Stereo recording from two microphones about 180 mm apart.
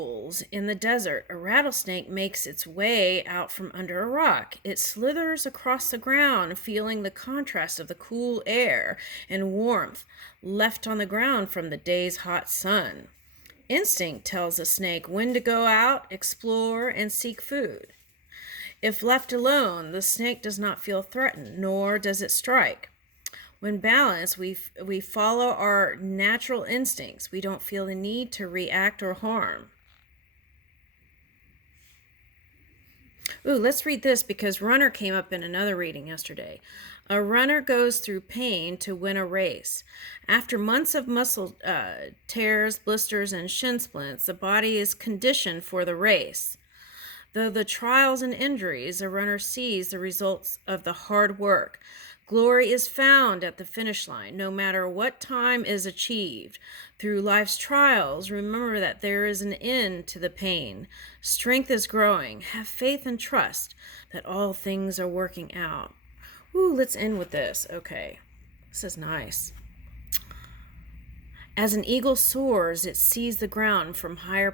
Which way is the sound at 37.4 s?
60° right (ahead or behind).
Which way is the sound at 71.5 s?
60° right (ahead or behind).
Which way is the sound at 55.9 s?
60° right (ahead or behind).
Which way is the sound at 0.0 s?
60° right (ahead or behind).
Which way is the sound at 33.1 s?
60° right (ahead or behind).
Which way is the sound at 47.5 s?
65° right (ahead or behind).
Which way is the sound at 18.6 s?
60° right (ahead or behind).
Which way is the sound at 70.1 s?
60° right (ahead or behind).